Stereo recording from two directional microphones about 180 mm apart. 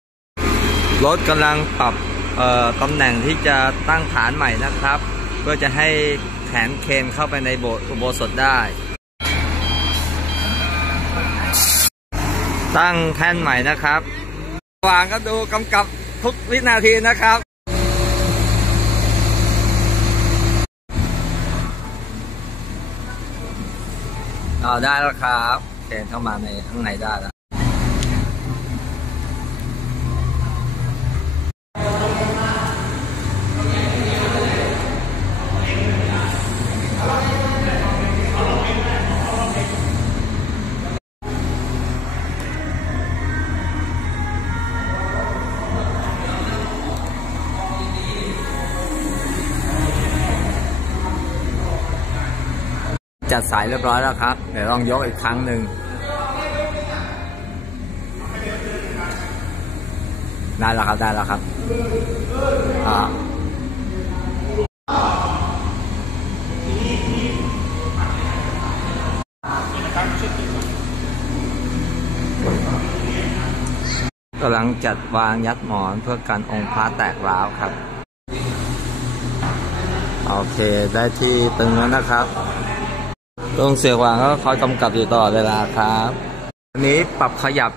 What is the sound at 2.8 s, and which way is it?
Speech, centre (ahead or behind).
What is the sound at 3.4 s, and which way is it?
Speech, 15° right (ahead or behind).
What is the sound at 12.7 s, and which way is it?
Speech, centre (ahead or behind).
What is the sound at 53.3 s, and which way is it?
Speech, 15° left (ahead or behind).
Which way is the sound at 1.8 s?
20° right (ahead or behind).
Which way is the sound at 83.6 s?
5° right (ahead or behind).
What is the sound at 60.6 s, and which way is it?
Speech, 10° left (ahead or behind).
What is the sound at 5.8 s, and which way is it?
Speech, 5° left (ahead or behind).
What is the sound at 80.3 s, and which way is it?
Speech, 15° left (ahead or behind).